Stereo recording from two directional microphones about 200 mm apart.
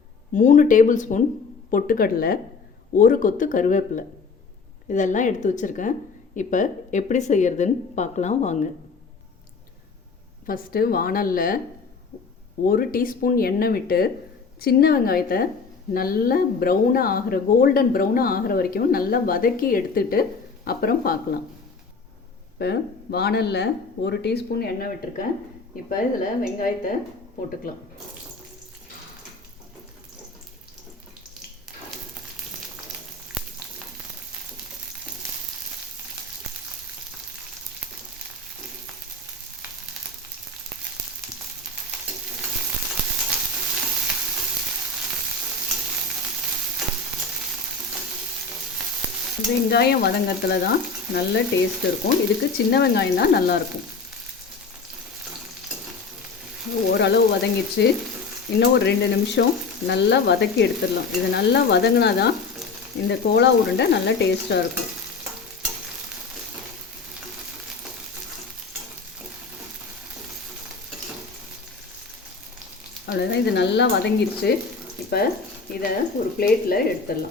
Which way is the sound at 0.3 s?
40° left (ahead or behind).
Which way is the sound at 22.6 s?
55° left (ahead or behind).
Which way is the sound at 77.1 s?
50° left (ahead or behind).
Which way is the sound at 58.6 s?
55° left (ahead or behind).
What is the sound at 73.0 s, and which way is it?
Speech, 55° left (ahead or behind).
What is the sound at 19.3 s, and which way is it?
Speech, 45° left (ahead or behind).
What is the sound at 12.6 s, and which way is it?
Speech, 45° left (ahead or behind).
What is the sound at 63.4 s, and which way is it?
Speech, 60° left (ahead or behind).